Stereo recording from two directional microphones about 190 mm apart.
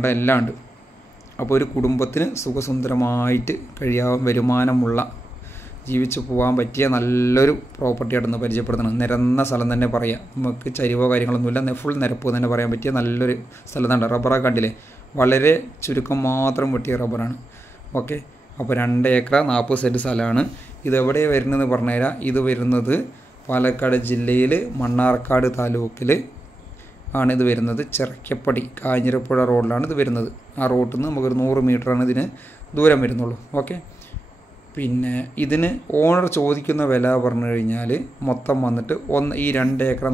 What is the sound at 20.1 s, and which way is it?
A man's voice, 5° left (ahead or behind).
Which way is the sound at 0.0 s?
10° left (ahead or behind).